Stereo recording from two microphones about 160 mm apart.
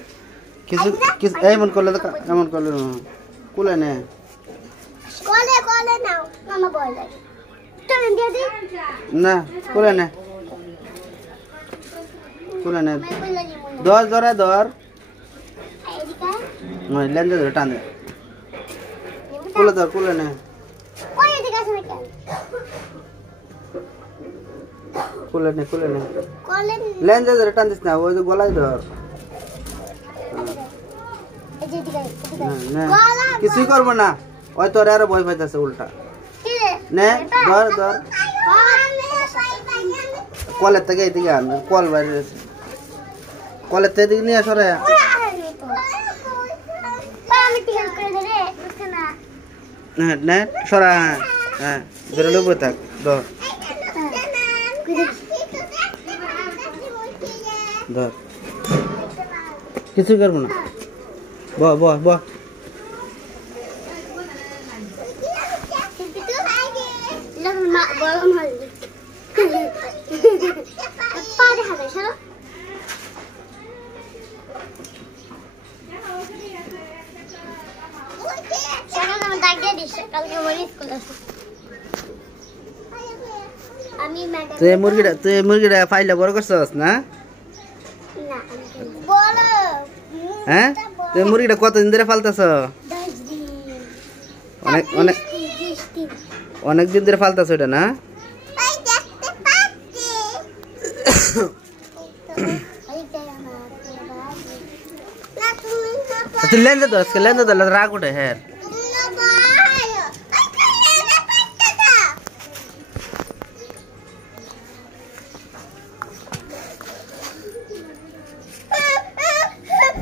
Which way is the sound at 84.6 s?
15° left (ahead or behind).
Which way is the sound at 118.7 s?
60° left (ahead or behind).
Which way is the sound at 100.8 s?
20° left (ahead or behind).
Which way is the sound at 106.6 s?
15° left (ahead or behind).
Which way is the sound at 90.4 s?
10° left (ahead or behind).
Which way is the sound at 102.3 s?
15° left (ahead or behind).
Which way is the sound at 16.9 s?
5° left (ahead or behind).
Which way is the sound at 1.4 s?
5° right (ahead or behind).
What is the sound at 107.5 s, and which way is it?
A man's voice, 10° left (ahead or behind).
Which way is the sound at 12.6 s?
10° left (ahead or behind).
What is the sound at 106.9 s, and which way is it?
Speech, 30° left (ahead or behind).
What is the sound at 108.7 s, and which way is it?
Child singing, 65° left (ahead or behind).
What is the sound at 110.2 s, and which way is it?
Babbling, 85° left.